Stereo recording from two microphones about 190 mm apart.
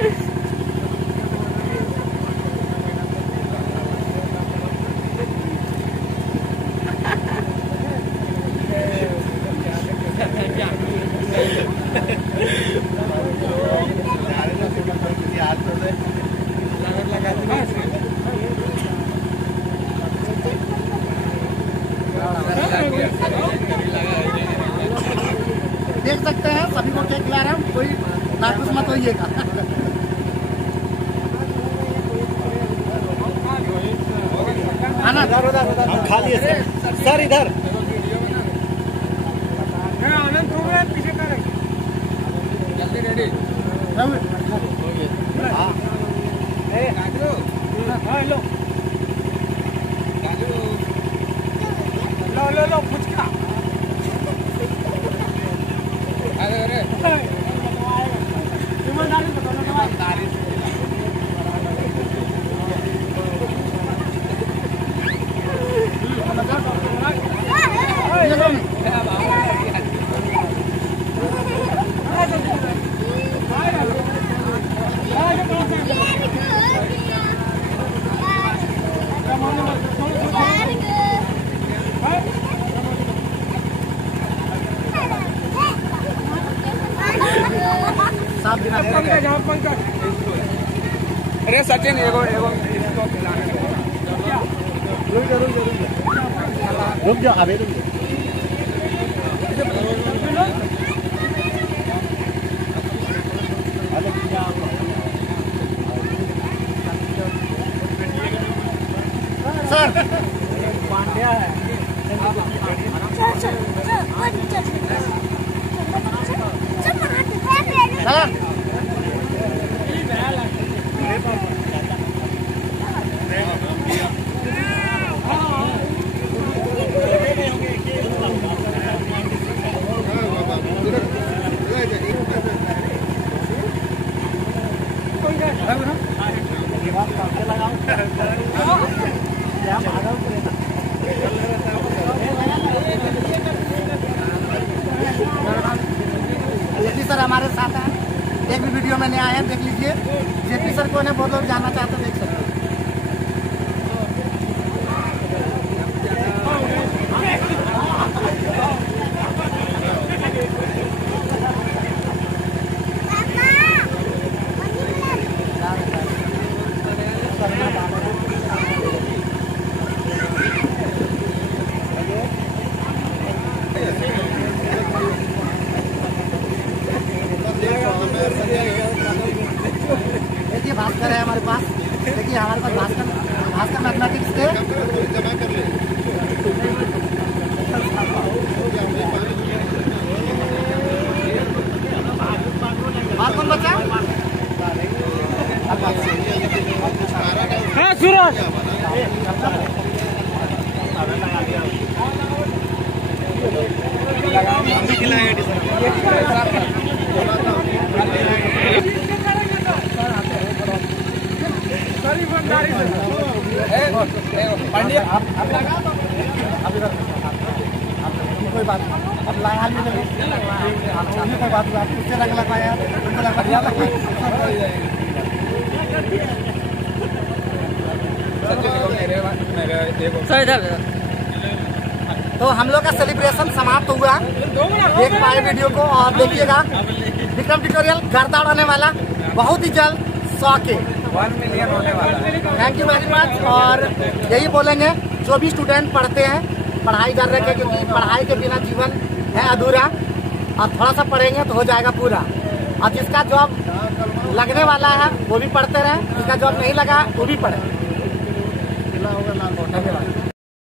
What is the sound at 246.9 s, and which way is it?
Speech, 25° left (ahead or behind).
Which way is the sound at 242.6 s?
30° left (ahead or behind).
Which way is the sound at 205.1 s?
60° left (ahead or behind).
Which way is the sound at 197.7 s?
65° left (ahead or behind).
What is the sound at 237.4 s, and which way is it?
Speech, 25° left (ahead or behind).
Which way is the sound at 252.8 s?
30° left (ahead or behind).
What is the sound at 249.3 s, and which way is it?
Speech, 25° left (ahead or behind).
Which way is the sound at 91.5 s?
40° left (ahead or behind).